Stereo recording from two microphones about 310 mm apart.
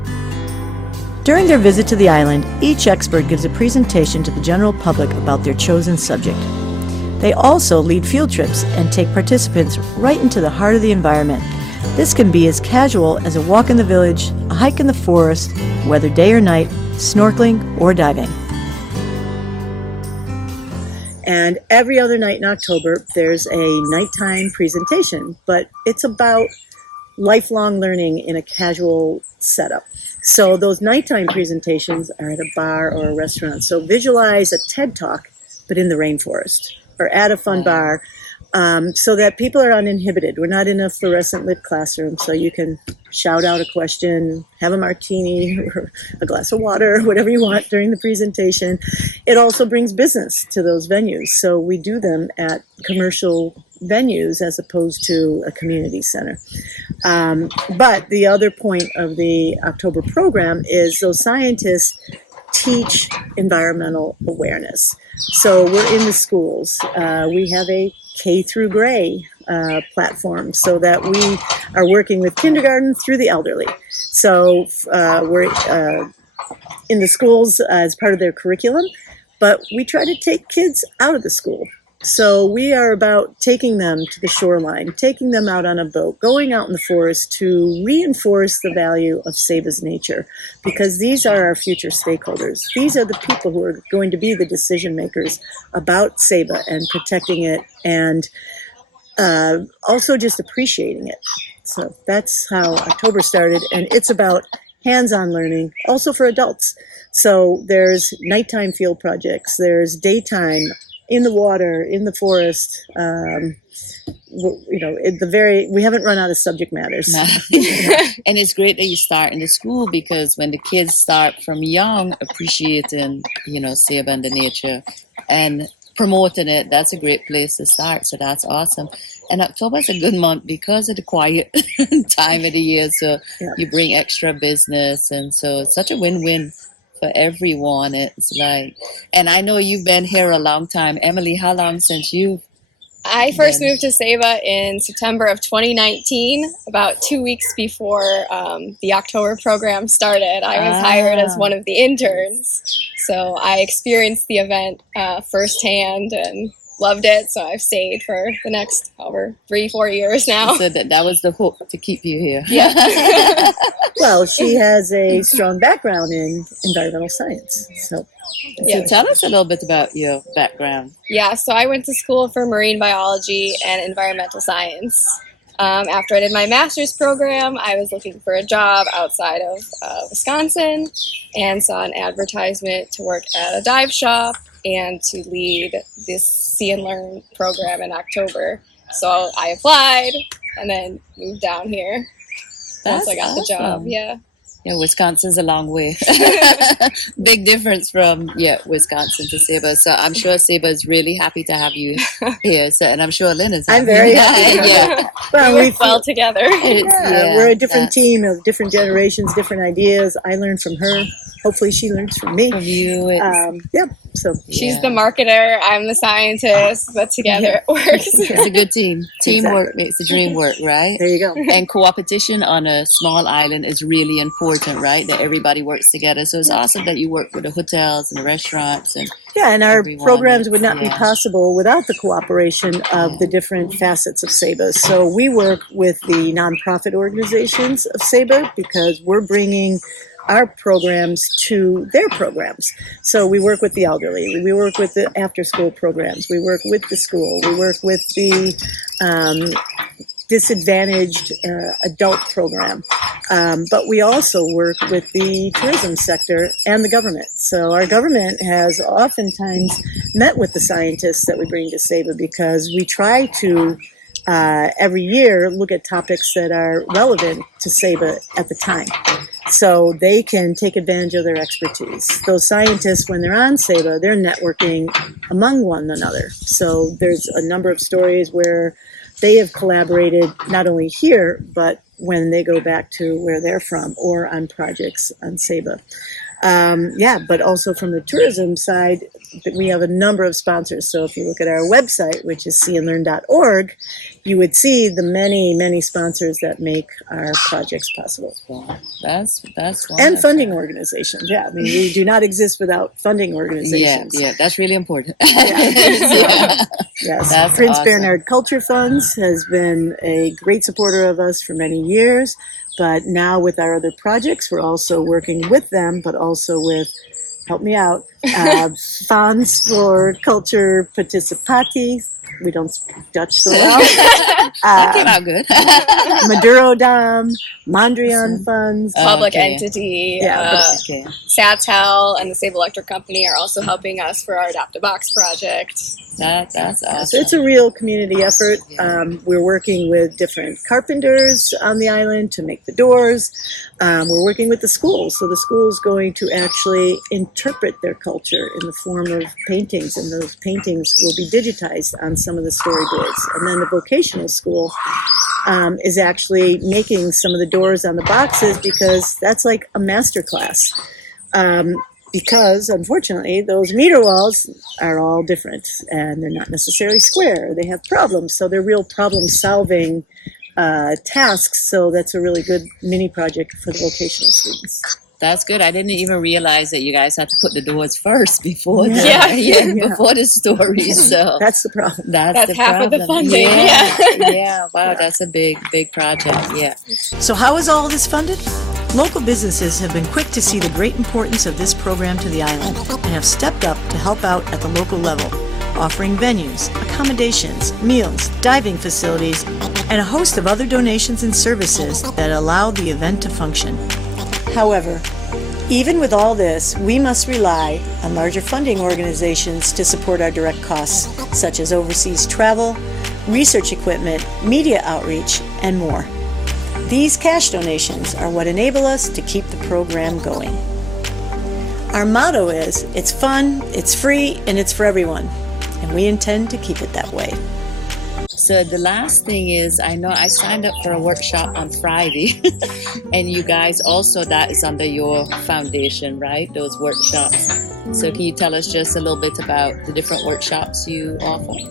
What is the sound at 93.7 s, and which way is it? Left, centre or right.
Speech, centre.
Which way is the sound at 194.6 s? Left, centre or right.
Centre.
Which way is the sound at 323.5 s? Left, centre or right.
Centre.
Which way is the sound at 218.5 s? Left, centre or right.
Centre.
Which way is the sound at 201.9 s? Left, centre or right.
Centre.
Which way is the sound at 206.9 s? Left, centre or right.
Centre.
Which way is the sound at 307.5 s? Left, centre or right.
Centre.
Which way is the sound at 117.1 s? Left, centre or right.
Centre.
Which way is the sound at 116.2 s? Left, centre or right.
Centre.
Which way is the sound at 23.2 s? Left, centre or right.
Centre.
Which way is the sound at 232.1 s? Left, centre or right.
Centre.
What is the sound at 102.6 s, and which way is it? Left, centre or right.
Speech, right.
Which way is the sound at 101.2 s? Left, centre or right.
Right.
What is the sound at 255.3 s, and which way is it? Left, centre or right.
Speech, centre.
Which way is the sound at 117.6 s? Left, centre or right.
Centre.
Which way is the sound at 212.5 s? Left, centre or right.
Centre.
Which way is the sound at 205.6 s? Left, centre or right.
Centre.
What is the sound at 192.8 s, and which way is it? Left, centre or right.
Speech, centre.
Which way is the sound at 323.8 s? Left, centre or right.
Centre.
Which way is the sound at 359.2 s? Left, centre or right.
Centre.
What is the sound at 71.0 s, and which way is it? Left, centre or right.
Mechanisms, centre.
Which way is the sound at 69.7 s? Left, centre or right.
Centre.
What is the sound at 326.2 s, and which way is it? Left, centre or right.
Speech, centre.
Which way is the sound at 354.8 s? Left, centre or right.
Centre.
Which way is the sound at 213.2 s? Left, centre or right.
Centre.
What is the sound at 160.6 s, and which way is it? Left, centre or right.
Speech, centre.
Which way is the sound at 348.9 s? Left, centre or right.
Centre.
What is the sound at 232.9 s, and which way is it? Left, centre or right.
Speech, centre.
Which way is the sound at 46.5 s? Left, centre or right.
Centre.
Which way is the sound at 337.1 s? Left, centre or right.
Centre.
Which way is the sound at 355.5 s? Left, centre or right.
Centre.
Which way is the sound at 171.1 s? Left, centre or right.
Centre.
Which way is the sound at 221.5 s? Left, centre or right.
Centre.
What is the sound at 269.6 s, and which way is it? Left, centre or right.
Speech, centre.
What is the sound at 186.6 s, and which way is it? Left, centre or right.
Speech, centre.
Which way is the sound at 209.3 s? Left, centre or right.
Centre.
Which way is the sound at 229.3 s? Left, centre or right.
Centre.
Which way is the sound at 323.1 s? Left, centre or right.
Centre.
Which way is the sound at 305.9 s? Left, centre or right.
Centre.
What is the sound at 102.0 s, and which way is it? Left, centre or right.
Speech, centre.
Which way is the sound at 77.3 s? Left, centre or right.
Centre.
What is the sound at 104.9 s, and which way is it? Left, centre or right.
Speech, centre.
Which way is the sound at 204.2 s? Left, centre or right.
Centre.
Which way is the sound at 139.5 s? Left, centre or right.
Centre.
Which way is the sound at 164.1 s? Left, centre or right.
Centre.